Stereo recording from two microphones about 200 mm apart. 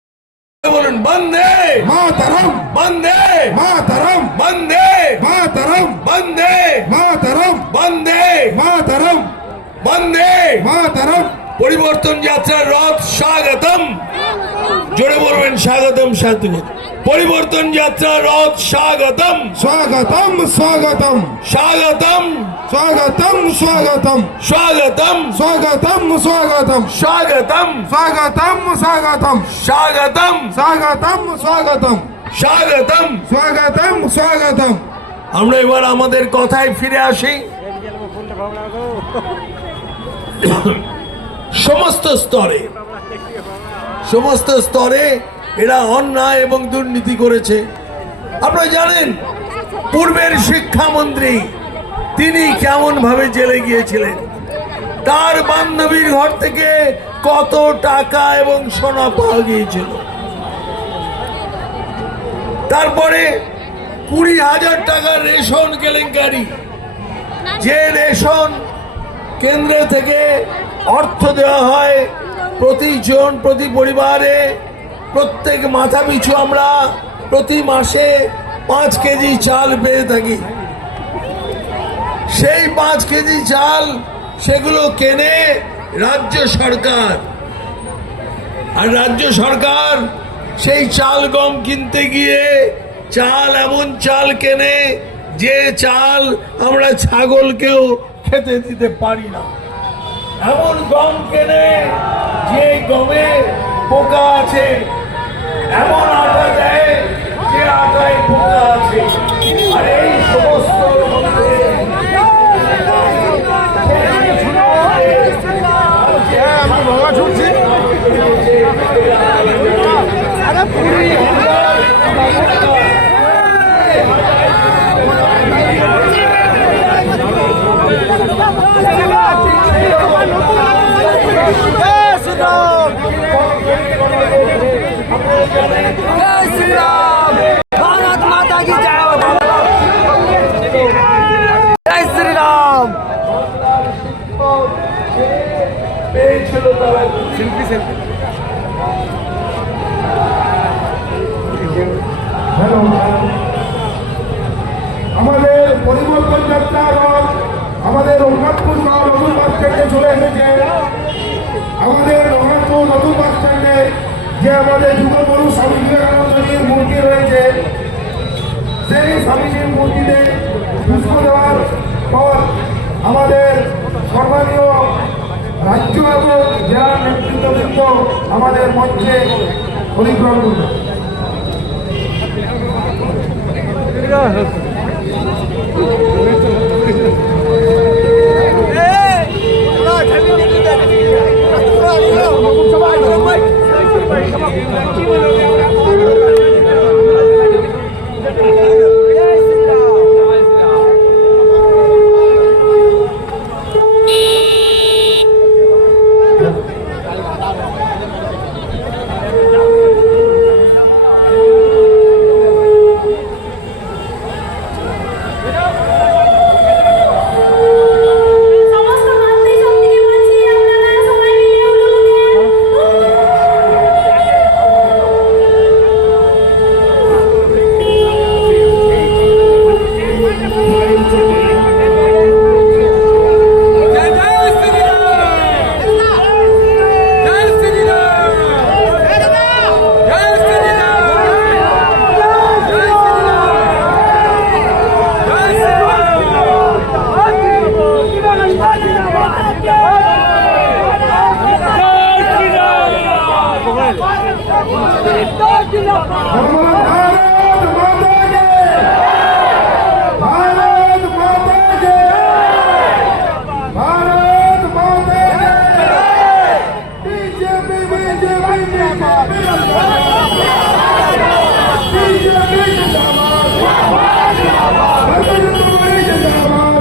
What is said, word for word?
বলুন বন্দে মাতরম, বন্দে মাতরম, বন্দে মাতরম, বন্দে মাতরম, বন্দে মাতরম, বন্দে মাতরম। পরিবর্তন যাত্রার রথ স্বাগতম, জোরে বলবেন স্বাগতম সাথে। পরিবর্তন যাত্রার রথ স্বাগতম, স্বাগতম, স্বাগতম, স্বাগতম, স্বাগতম, স্বাগতম, স্বাগতম, স্বাগতম, স্বাগতম, স্বাগতম, স্বাগতম, স্বাগতম, স্বাগতম, স্বাগতম, স্বাগতম, স্বাগতম, স্বাগতম, স্বাগতম। আমরা এবার আমাদের কথায় ফিরে আসি। সমস্ত স্তরে সমস্ত স্তরে এরা অন্যায় এবং দুর্নীতি করেছে। আপনারা জানেন পূর্বের শিক্ষামন্ত্রী তিনি কেমন ভাবে জেলে গিয়েছিলেন, তার বান্ধবীর ঘর থেকে কত টাকা এবং সোনা পাওয়া গিয়েছিল। তারপরে কুড়ি হাজার টাকার রেশন কেলেঙ্কারি, যে রেশন কেন্দ্র থেকে অর্থ দেওয়া হয় প্রতিজন প্রতি পরিবারে প্রত্যেক মাথা পিছু আমরা প্রতি মাসে পাঁচ কেজি চাল পেয়ে থাকি। সেই পাঁচ কেজি চাল সেগুলো কেনে রাজ্য সরকার, আর রাজ্য সরকার সেই চাল গম কিনতে গিয়ে চাল এমন চাল কেনে যে চাল আমরা ছাগলকেও খেতে দিতে পারি না, এমন গম কেনে যে গমে পোকা আছে, এমন আটা দেয় যে আটায় পোকা আছে। আর এই সমস্ত भारत माता की जय, जय श्री राम। सेल्फी सेल्फी আমাদের পরিবর্তন যাত্রা আমাদের রঘুনাথপুর নতুন বাস স্ট্যান্ডে চলে এসেছে। আমাদের রঘুনাথপুর নতুন বাস স্ট্যান্ডে যে আমাদের যুগগুরু স্বামী বিবেকানন্দের মূর্তি রয়েছে, সেই স্বামীজির মূর্তিতে পুষ্প দেওয়ার পর আমাদের সম্মানীয় রাজ্য এবং জেলা নেতৃত্ববৃন্দ আমাদের মঞ্চে পরিগ্রহণ করবে।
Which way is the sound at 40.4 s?
25° right (ahead or behind).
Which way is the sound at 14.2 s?
30° left (ahead or behind).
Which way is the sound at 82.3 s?
20° right (ahead or behind).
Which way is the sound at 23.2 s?
40° right (ahead or behind).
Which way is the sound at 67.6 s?
15° right (ahead or behind).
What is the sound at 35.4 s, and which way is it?
Speech, 25° right (ahead or behind).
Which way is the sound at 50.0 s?
15° right (ahead or behind).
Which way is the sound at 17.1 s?
40° right (ahead or behind).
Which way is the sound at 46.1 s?
20° right (ahead or behind).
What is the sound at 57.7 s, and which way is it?
Music, 20° right (ahead or behind).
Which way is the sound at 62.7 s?
15° right (ahead or behind).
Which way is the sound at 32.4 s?
45° right (ahead or behind).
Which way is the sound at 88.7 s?
45° right (ahead or behind).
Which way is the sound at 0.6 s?
50° right (ahead or behind).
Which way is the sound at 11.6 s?
50° right (ahead or behind).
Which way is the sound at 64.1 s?
10° left (ahead or behind).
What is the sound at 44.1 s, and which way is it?
Speech, 25° right (ahead or behind).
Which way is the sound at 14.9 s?
40° right (ahead or behind).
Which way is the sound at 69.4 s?
30° right (ahead or behind).